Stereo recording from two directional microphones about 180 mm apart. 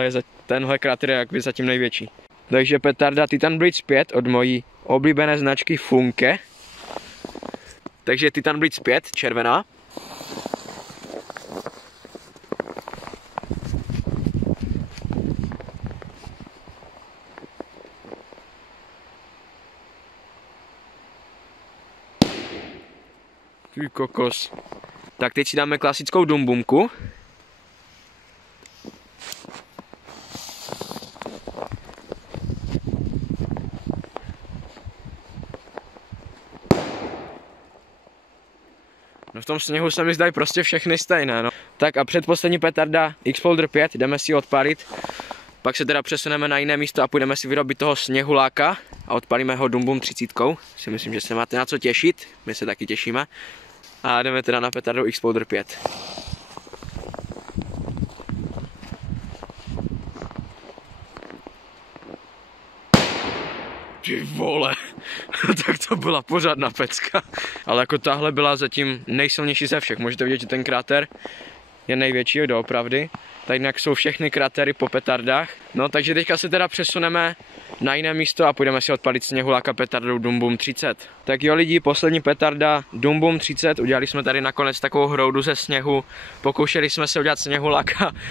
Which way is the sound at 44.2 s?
5° right (ahead or behind).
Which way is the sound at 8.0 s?
5° right (ahead or behind).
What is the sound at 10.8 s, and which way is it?
Walk, 5° left (ahead or behind).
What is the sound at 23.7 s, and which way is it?
Speech, 10° right (ahead or behind).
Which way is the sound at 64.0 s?
5° right (ahead or behind).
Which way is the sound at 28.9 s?
35° left (ahead or behind).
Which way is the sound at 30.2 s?
35° right (ahead or behind).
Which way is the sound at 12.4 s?
10° left (ahead or behind).